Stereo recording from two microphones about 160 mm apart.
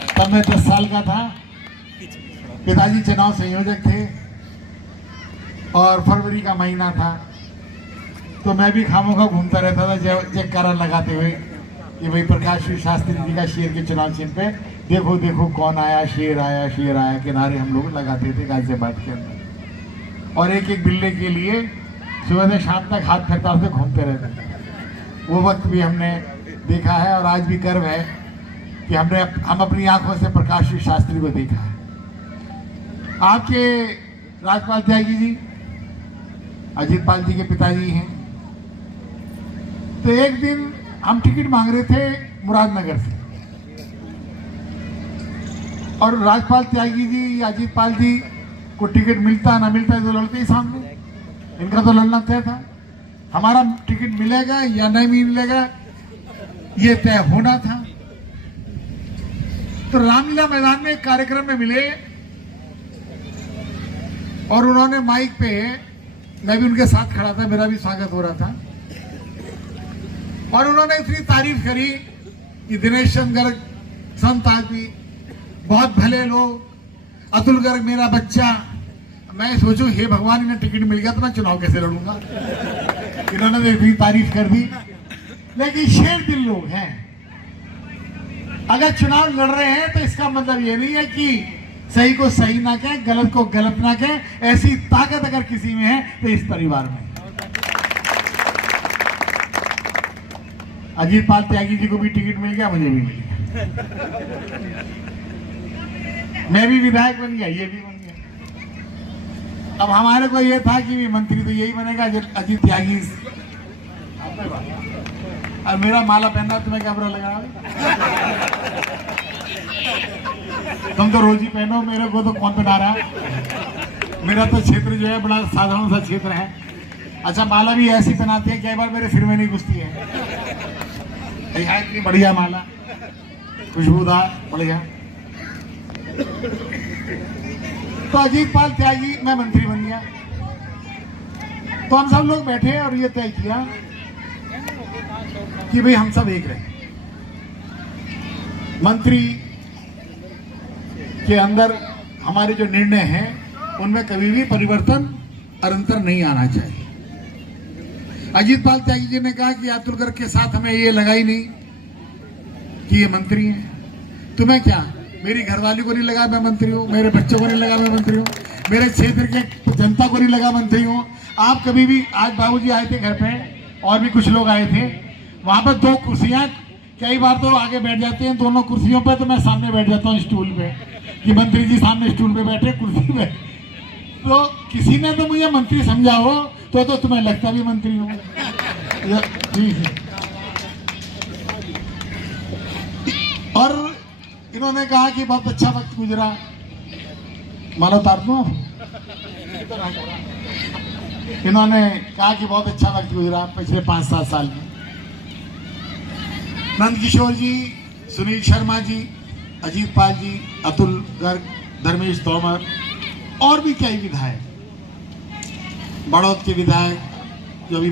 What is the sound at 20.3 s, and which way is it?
A man's voice, 40° left (ahead or behind).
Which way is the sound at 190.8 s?
30° left (ahead or behind).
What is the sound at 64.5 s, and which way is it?
A man's voice, 80° left.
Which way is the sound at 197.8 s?
45° left (ahead or behind).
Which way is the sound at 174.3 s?
45° left (ahead or behind).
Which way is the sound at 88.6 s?
50° left (ahead or behind).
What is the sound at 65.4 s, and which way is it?
A man's voice, 85° left.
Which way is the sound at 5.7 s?
40° left (ahead or behind).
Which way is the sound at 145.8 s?
45° left (ahead or behind).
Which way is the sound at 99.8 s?
35° left (ahead or behind).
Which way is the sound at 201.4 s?
55° left (ahead or behind).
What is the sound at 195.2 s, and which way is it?
A man's voice, 45° left (ahead or behind).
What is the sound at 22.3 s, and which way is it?
A man's voice, 40° left (ahead or behind).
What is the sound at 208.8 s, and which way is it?
A man's voice, 45° left (ahead or behind).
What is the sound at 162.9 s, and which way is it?
A man's voice, 75° left (ahead or behind).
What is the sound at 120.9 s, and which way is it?
A man's voice, 50° left (ahead or behind).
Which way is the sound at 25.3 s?
40° left (ahead or behind).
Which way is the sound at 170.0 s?
50° left (ahead or behind).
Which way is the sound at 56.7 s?
80° left.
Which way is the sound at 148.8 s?
40° left (ahead or behind).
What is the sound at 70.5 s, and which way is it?
A man's voice, 80° left.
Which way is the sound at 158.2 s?
75° left (ahead or behind).